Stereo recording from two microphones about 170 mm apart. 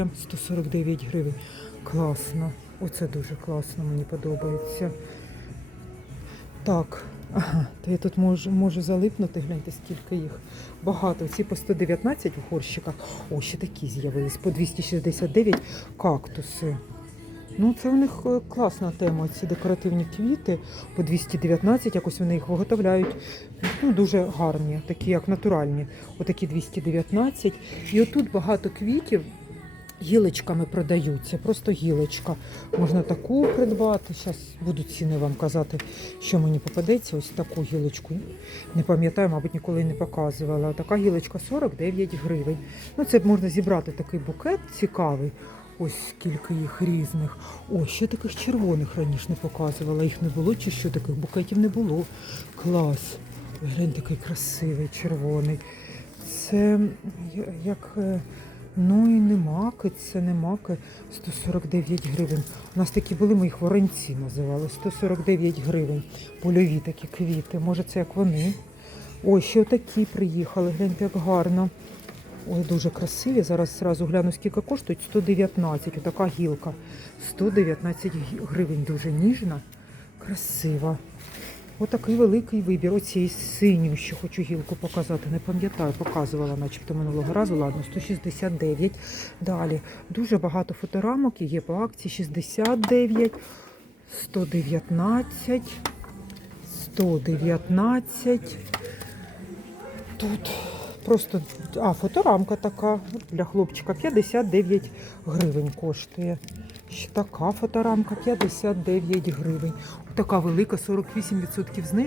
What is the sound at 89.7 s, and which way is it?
A woman's voice, 15° left (ahead or behind).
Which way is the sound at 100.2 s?
30° left (ahead or behind).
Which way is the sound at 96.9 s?
15° left (ahead or behind).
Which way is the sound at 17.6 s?
10° left (ahead or behind).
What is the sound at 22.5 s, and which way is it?
Speech, 10° left (ahead or behind).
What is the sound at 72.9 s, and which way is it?
Speech, 20° left (ahead or behind).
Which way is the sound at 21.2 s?
10° left (ahead or behind).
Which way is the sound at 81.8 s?
Centre (ahead or behind).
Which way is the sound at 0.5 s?
35° left (ahead or behind).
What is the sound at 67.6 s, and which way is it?
Speech, 5° left (ahead or behind).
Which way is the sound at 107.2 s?
20° left (ahead or behind).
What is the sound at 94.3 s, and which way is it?
A woman's voice, 10° left (ahead or behind).